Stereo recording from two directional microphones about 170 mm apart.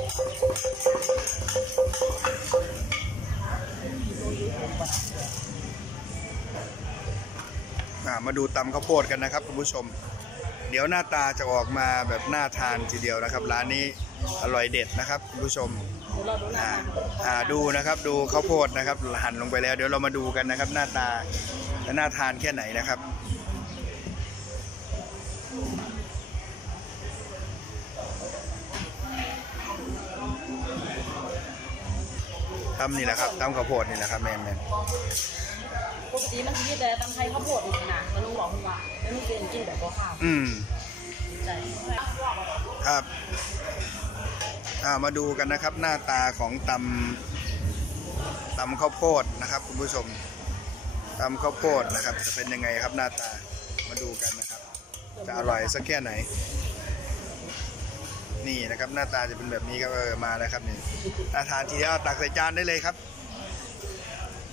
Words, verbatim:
มาดูตำข้าวโพดกันนะครับคุณผู้ชมเดี๋ยวหน้าตาจะออกมาแบบน่าทานทีเดียวนะครับร้านนี้อร่อยเด็ดนะครับคุณผู้ชมอ่าอ่าดูนะครับดูข้าวโพดนะครับหั่นลงไปแล้วเดี๋ยวเรามาดูกันนะครับหน้าตาและน่าทานแค่ไหนนะครับตำนี่แหละครับตำข้าวโพดนี่แหละครับแม่แม่ปกติมันกินแต่ตำไทยข้าวโพดอีกนะมันต้องบอกว่าไม่ต้องกินกินแบบข้าวอืมครับอ่ามาดูกันนะครับหน้าตาของตำตำข้าวโพดนะครับคุณผู้ชมตำข้าวโพดนะครับจะเป็นยังไงครับหน้าตามาดูกันนะครับจะอร่อยสักแค่ไหนนี่นะครับหน้าตาจะเป็นแบบนี้ครับเออมาแล้วครับนี่น่าทานทีเดียวตักใส่จานได้เลยครับ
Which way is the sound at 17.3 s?
10° left (ahead or behind).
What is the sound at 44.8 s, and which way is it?
A man's voice, 5° left (ahead or behind).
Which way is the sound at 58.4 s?
5° left (ahead or behind).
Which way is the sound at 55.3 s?
5° left (ahead or behind).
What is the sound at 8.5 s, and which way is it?
Speech, 5° left (ahead or behind).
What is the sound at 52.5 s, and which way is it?
A man's voice, 5° left (ahead or behind).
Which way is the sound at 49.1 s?
5° left (ahead or behind).